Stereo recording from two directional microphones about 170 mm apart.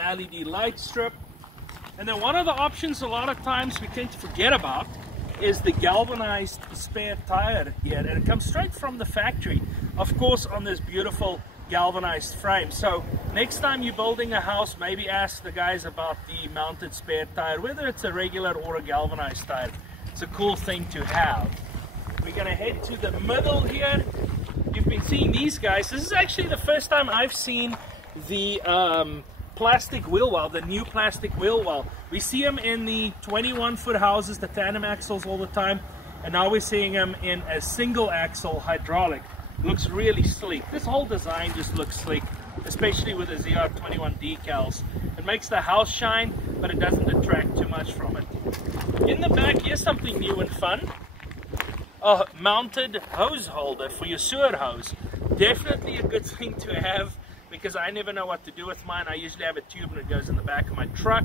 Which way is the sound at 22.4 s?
15° right (ahead or behind).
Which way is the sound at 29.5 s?
20° right (ahead or behind).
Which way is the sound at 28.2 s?
25° right (ahead or behind).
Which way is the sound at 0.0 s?
20° right (ahead or behind).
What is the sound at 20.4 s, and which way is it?
Speech, 5° right (ahead or behind).